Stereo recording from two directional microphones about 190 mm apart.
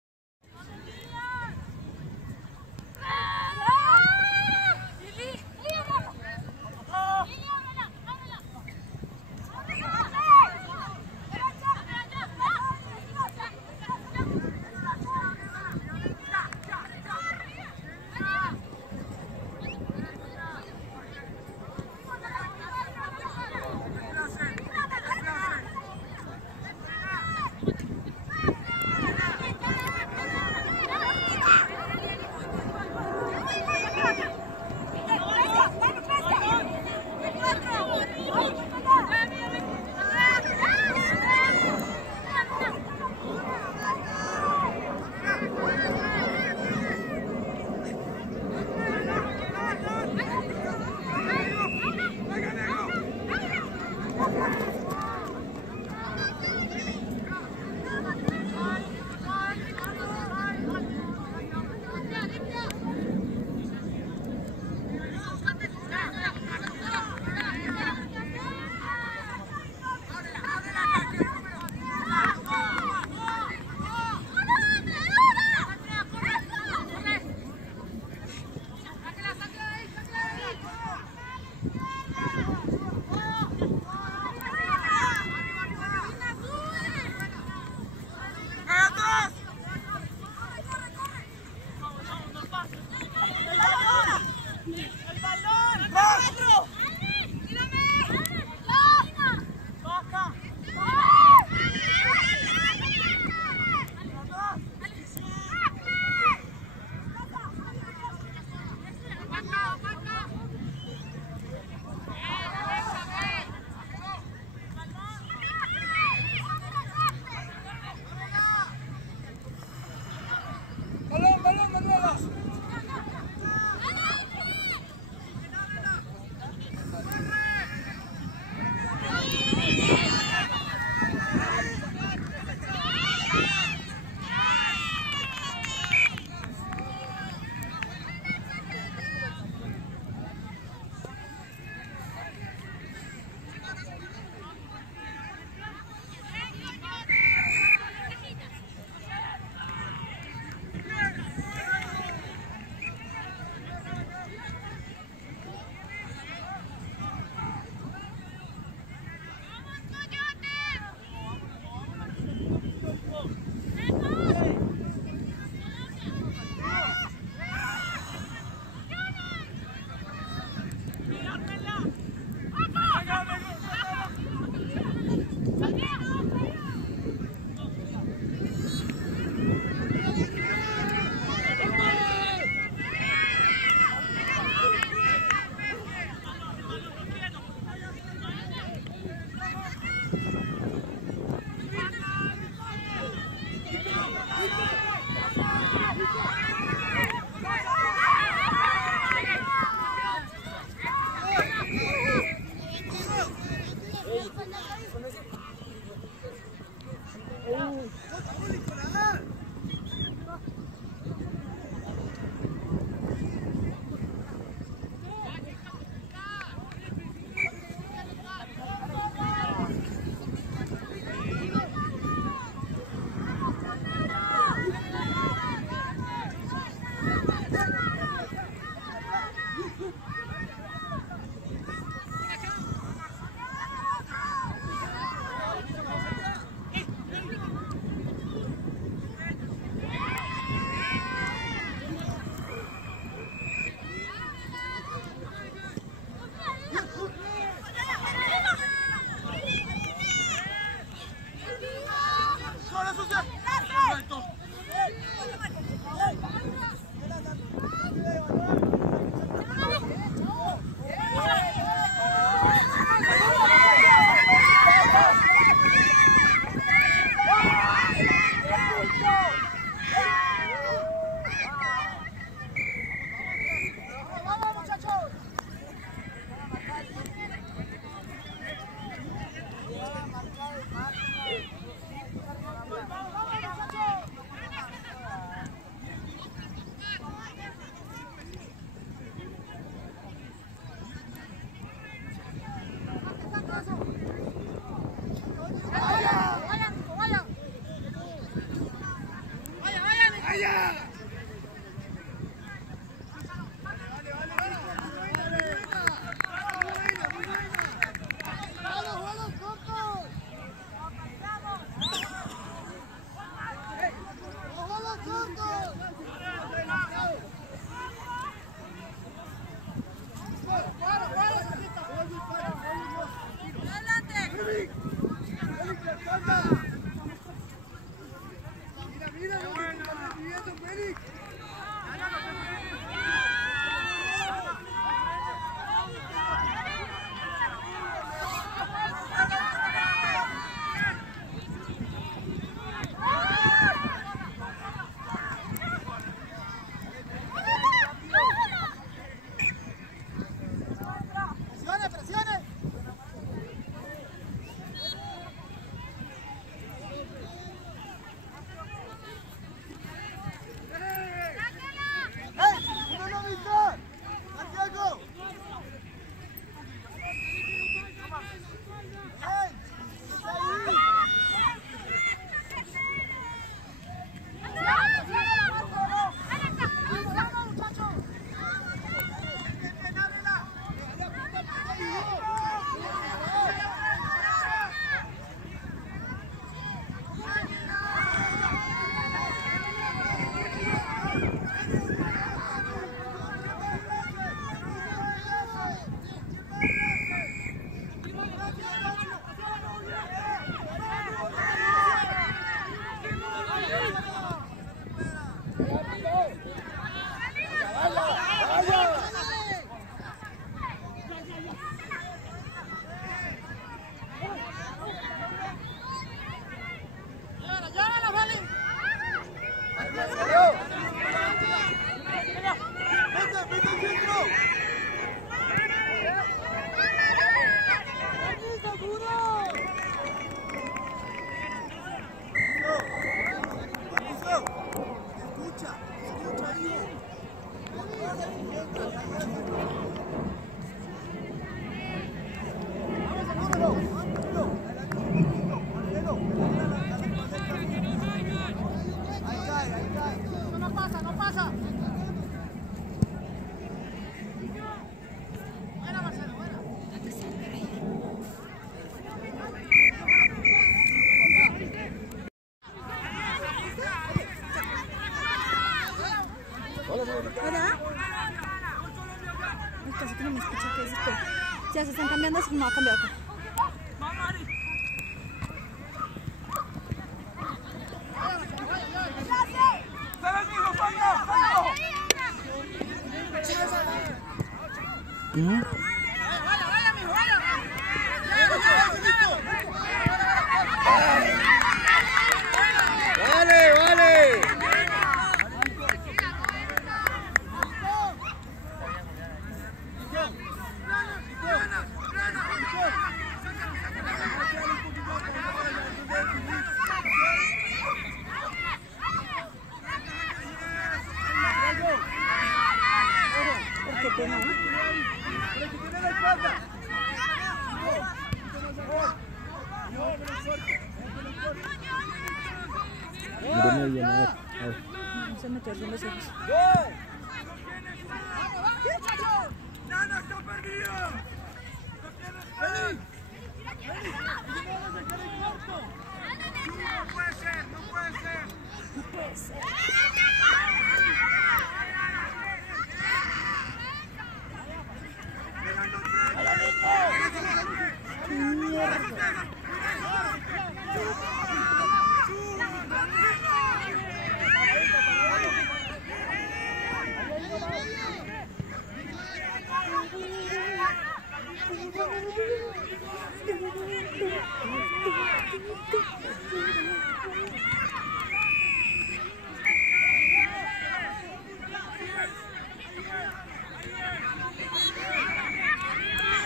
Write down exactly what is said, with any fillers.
que no me escucha, que es usted. Ya se están cambiando, así que me va a cambiar otro. ¿Mm? Vaya, vaya, mijo, vaya. Vale, vale. Qué pena, ¿eh? ¡Pero que tiene la espalda! No se metió en los ojos. ¡Nana está perdido! ¡Vení! ¡Vení! ¡No puede ser! ¡No puede ser! ¡No puede ser!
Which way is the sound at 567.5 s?
30° right (ahead or behind).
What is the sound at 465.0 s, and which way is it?
Run, 5° left (ahead or behind).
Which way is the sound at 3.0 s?
10° right (ahead or behind).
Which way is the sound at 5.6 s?
25° right (ahead or behind).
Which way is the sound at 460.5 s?
25° left (ahead or behind).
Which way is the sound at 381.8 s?
20° right (ahead or behind).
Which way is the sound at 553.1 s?
25° right (ahead or behind).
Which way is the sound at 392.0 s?
20° right (ahead or behind).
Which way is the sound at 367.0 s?
40° right (ahead or behind).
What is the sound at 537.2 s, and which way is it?
Vehicle, centre (ahead or behind).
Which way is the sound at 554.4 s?
30° right (ahead or behind).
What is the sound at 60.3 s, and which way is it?
Vehicle, 5° left (ahead or behind).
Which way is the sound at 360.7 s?
50° left (ahead or behind).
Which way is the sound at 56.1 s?
20° right (ahead or behind).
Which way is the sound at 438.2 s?
20° right (ahead or behind).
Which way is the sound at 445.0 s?
35° right (ahead or behind).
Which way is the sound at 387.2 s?
10° right (ahead or behind).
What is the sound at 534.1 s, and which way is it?
Hubbub, 5° left (ahead or behind).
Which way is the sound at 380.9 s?
35° right (ahead or behind).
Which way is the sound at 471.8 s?
35° right (ahead or behind).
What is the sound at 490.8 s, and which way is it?
Honk, 55° right (ahead or behind).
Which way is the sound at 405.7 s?
30° right (ahead or behind).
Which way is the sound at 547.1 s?
Centre (ahead or behind).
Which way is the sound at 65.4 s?
Centre (ahead or behind).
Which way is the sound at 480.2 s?
Centre (ahead or behind).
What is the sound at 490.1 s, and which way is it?
Fowl, 55° right (ahead or behind).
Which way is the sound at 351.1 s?
15° right (ahead or behind).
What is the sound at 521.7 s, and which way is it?
Vehicle, centre (ahead or behind).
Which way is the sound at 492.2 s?
55° right (ahead or behind).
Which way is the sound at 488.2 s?
55° right (ahead or behind).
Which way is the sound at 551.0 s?
15° right (ahead or behind).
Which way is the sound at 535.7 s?
10° right (ahead or behind).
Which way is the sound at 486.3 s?
60° right (ahead or behind).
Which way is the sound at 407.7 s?
30° right (ahead or behind).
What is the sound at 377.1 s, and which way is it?
Vehicle, 15° right (ahead or behind).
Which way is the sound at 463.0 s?
5° left (ahead or behind).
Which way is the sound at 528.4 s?
55° right (ahead or behind).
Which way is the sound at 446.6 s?
15° right (ahead or behind).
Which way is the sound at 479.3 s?
20° left (ahead or behind).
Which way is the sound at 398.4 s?
20° right (ahead or behind).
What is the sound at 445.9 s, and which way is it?
Vehicle, 15° right (ahead or behind).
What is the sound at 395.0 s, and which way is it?
Vehicle, 20° right (ahead or behind).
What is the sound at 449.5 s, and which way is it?
Vehicle, 20° right (ahead or behind).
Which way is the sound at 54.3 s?
20° right (ahead or behind).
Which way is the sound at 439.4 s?
35° right (ahead or behind).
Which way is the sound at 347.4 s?
15° right (ahead or behind).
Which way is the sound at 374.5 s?
5° left (ahead or behind).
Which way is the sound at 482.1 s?
50° right (ahead or behind).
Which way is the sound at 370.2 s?
15° right (ahead or behind).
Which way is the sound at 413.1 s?
25° right (ahead or behind).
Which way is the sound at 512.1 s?
5° left (ahead or behind).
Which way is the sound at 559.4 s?
55° right (ahead or behind).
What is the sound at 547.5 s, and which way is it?
Hubbub, 15° right (ahead or behind).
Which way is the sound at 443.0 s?
20° right (ahead or behind).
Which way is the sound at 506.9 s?
Centre (ahead or behind).